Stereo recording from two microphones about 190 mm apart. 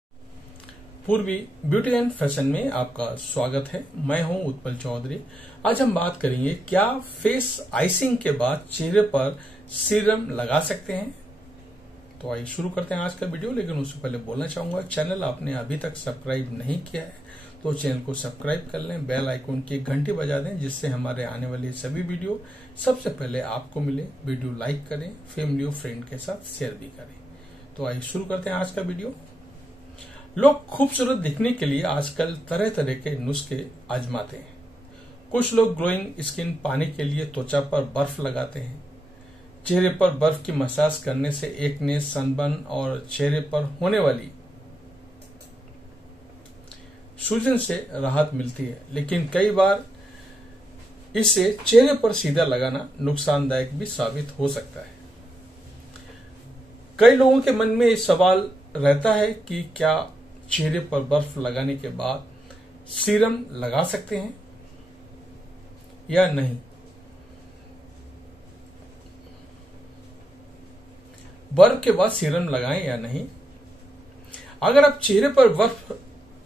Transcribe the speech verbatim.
पूर्वी beauty and fashion में आपका स्वागत है। मैं हूं उत्पल चौधरी। आज हम बात करेंगे क्या फेस आइसिंग के बाद चेहरे पर सीरम लगा सकते हैं। तो आइए शुरू करते हैं आज का वीडियो। लेकिन उससे पहले बोलना चाहूंगा, चैनल आपने अभी तक सब्सक्राइब नहीं किया है तो चैनल को सब्सक्राइब कर लें, बेल आइकन की घंटी बजा दें जिससे हमारे आने वाले सभी वीडियो सबसे पहले आपको मिले। वीडियो लाइक करें, फैमिली और फ्रेंड के साथ शेयर भी करें। तो आइए शुरू करते हैं आज का वीडियो। लोग खूबसूरत दिखने के लिए आजकल तरह तरह के नुस्खे आजमाते हैं। कुछ लोग ग्लोइंग स्किन पाने के लिए त्वचा पर बर्फ लगाते हैं। चेहरे पर बर्फ की मसाज करने से एक्ने, सनबर्न और चेहरे पर होने वाली सूजन से राहत मिलती है। लेकिन कई बार इससे चेहरे पर सीधा लगाना नुकसानदायक भी साबित हो सकता है। कई लोगों के मन में इस सवाल रहता है कि क्या चेहरे पर बर्फ लगाने के बाद सीरम लगा सकते हैं या नहीं। बर्फ के बाद सीरम लगाएं या नहीं। अगर आप चेहरे पर बर्फ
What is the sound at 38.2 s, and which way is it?
Speech, 5° left (ahead or behind).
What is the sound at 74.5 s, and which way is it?
Speech, 5° left (ahead or behind).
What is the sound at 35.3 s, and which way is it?
Speech, 10° left (ahead or behind).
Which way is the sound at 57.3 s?
Centre (ahead or behind).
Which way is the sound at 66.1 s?
5° left (ahead or behind).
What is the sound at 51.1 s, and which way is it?
Speech, 5° left (ahead or behind).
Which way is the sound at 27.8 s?
5° left (ahead or behind).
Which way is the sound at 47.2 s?
5° left (ahead or behind).